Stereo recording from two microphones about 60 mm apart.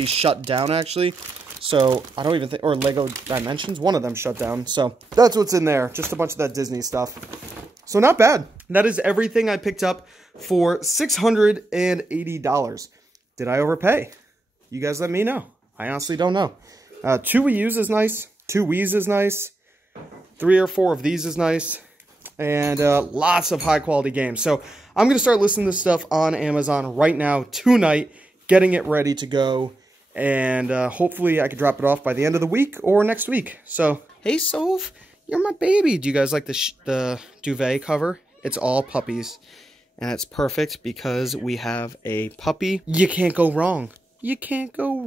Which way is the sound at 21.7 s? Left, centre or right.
Right.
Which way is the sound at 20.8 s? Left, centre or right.
Centre.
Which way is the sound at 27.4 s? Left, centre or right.
Centre.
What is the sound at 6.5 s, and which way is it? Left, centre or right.
Speech, right.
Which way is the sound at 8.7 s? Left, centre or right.
Right.